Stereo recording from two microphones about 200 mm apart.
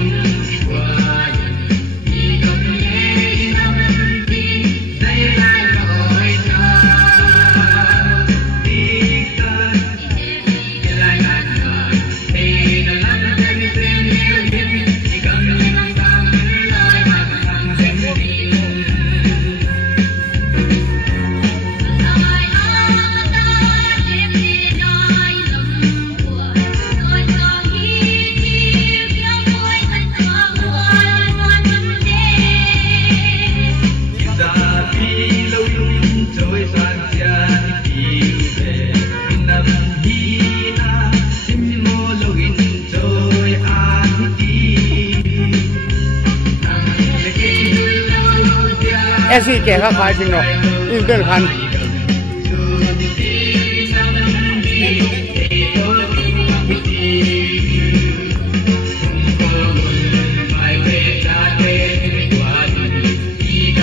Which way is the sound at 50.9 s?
5° left (ahead or behind).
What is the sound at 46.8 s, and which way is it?
Music, 45° left (ahead or behind).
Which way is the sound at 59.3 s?
45° left (ahead or behind).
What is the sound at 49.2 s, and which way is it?
Speech, 5° left (ahead or behind).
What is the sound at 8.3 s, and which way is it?
Music, 45° left (ahead or behind).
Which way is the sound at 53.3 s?
45° left (ahead or behind).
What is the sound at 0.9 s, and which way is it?
Music, 45° left (ahead or behind).